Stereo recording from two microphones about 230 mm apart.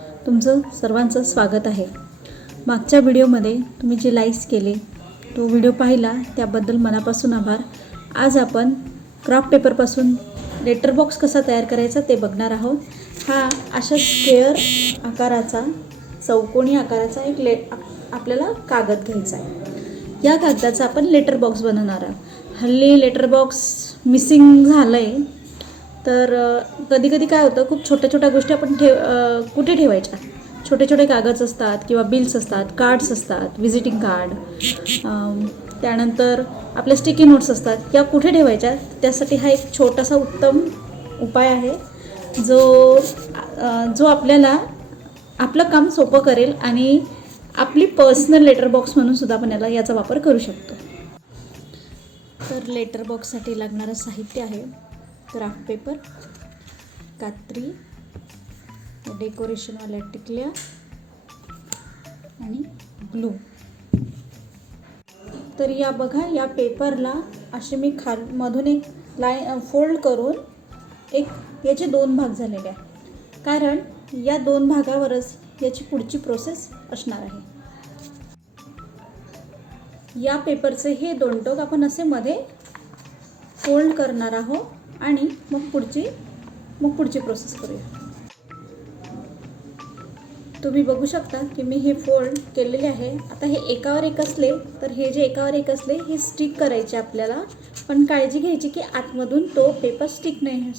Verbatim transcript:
तुमचं सर्वांचं स्वागत आहे। मागच्या व्हिडिओमध्ये तुम्ही जे लाईक्स केले तो व्हिडिओ पाहिला त्याबद्दल मनापासून आभार। आज आपण क्राफ्ट पेपरपासून लेटर बॉक्स कसा तयार करायचा ते बघणार आहोत। हा अशा स्क्वेअर आकाराचा चौकोनी आकाराचा एक ले आपल्याला कागद घ्यायचा आहे। या कागदाचा आपण लेटर बॉक्स बनवणार आहोत। हल्ली लेटर बॉक्स मिसिंग झालंय, तर कधी कधी काय होतं, खूप छोट्या छोट्या गोष्टी आपण ठेव कुठे ठेवायच्या। छोटे छोटे कागद असतात किंवा बिल्स असतात, कार्ड्स असतात, विजिटिंग कार्ड, त्यानंतर आपले स्टिकी नोट्स असतात, या कुठे ठेवायच्या। त्यासाठी हा एक छोटासा उत्तम उपाय आहे जो जो आपल्याला आपलं काम सोपं करेल आणि आपली पर्सनल लेटर बॉक्स म्हणून सुद्धा आपण याला याचा वापर करू शकतो। तर लेटर बॉक्ससाठी लागणारं साहित्य आहे क्राफ्ट पेपर, कात्री, डेकोरेशनवाल्या टिकल्या आणि ग्लू। तर या बघा, या पेपरला असे मी खाल मधून एक लाईन फोल्ड करून एक याचे दोन भाग झालेले आहे, कारण या दोन भागावरच याची पुढची प्रोसेस असणार आहे। या पेपरचे हे दोन टोक आपण असे मध्ये फोल्ड करणार आहोत आणि मग पुढची मग पुढची प्रोसेस करूया। तुम्ही बघू शकता की मी हे फोल्ड केलेले आहे। आता हे एकावर एक असले तर हे जे एकावर एक असले हे स्टिक करायचे आपल्याला, पण काळजी घ्यायची की आतमधून तो पेपर स्टिक नाही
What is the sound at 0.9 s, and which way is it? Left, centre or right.
A woman's voice, centre.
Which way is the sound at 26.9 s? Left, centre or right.
Centre.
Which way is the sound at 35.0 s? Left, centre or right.
Centre.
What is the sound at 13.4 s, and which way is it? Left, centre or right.
A woman's voice, centre.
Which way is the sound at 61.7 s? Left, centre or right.
Right.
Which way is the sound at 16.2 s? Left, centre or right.
Centre.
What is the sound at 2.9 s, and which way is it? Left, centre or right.
A woman's voice, centre.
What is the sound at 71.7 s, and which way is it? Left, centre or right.
A woman's voice, centre.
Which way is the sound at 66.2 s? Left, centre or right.
Centre.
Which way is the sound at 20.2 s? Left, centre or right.
Centre.